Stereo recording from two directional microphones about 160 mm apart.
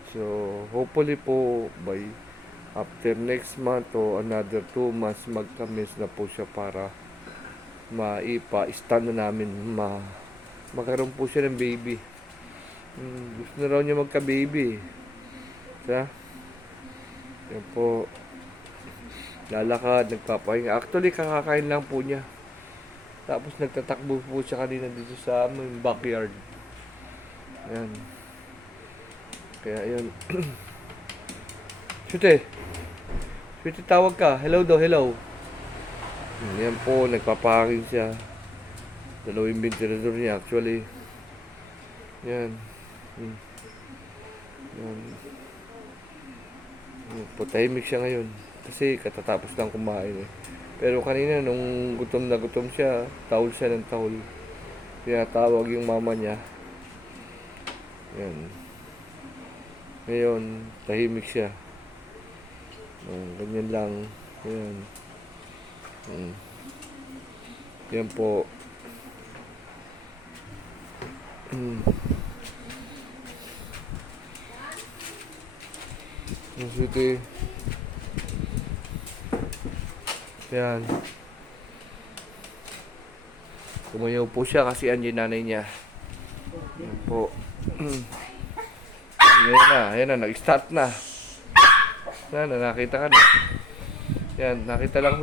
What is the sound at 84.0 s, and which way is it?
Speech, 25° right (ahead or behind).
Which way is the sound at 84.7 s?
Centre (ahead or behind).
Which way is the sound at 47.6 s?
15° right (ahead or behind).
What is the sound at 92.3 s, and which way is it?
Speech, 5° left (ahead or behind).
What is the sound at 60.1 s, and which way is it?
Speech, 15° right (ahead or behind).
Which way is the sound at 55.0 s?
10° right (ahead or behind).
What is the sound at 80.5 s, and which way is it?
Speech, 15° right (ahead or behind).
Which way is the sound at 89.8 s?
Centre (ahead or behind).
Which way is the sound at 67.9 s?
20° right (ahead or behind).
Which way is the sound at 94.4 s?
5° left (ahead or behind).